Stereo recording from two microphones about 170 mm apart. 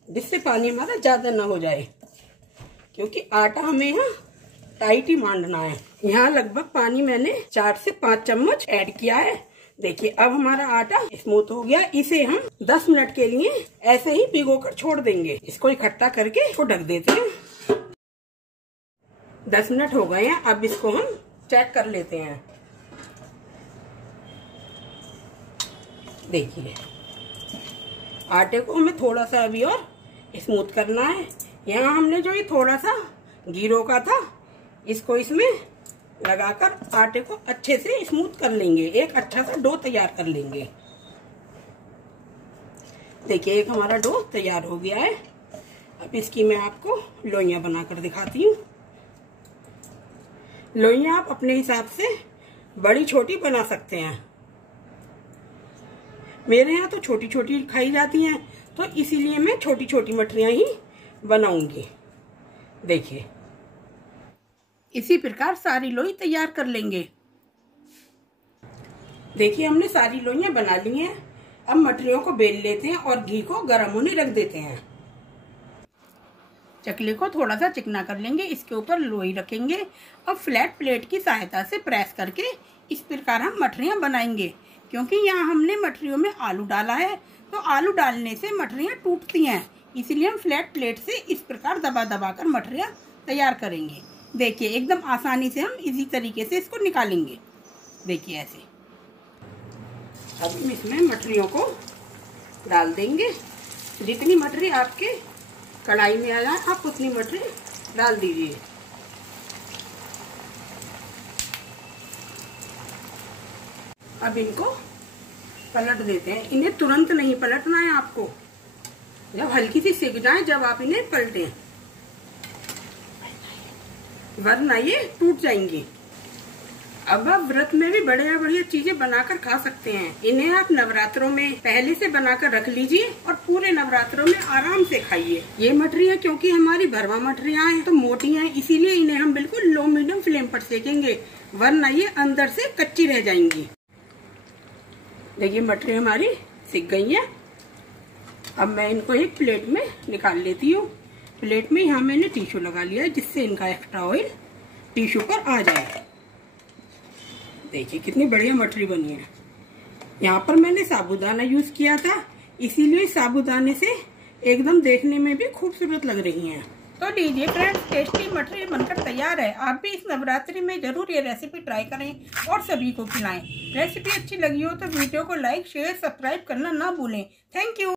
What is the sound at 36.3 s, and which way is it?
A woman's voice, 40° left (ahead or behind).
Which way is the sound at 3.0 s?
35° left (ahead or behind).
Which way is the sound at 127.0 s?
70° left (ahead or behind).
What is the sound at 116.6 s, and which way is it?
A woman's voice, 65° left (ahead or behind).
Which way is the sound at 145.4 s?
70° left (ahead or behind).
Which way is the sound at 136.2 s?
85° left.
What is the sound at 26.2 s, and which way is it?
A woman's voice, 35° left (ahead or behind).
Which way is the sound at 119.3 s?
55° left (ahead or behind).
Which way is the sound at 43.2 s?
45° left (ahead or behind).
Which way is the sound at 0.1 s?
35° left (ahead or behind).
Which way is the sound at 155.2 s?
60° left (ahead or behind).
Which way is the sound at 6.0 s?
50° left (ahead or behind).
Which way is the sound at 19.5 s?
45° left (ahead or behind).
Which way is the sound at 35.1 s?
25° left (ahead or behind).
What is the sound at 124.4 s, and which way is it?
A woman's voice, 70° left (ahead or behind).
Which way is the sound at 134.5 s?
65° left (ahead or behind).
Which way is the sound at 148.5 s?
80° left.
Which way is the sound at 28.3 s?
40° left (ahead or behind).